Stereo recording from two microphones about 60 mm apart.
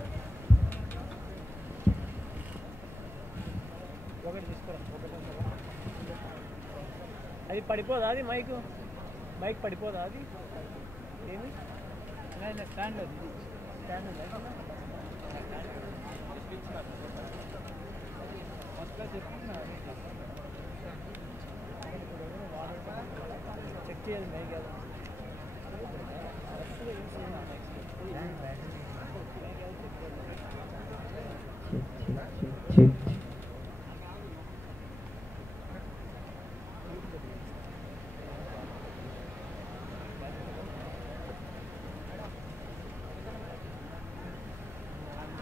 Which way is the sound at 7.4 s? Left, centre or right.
Right.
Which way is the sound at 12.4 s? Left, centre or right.
Right.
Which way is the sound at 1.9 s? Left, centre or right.
Right.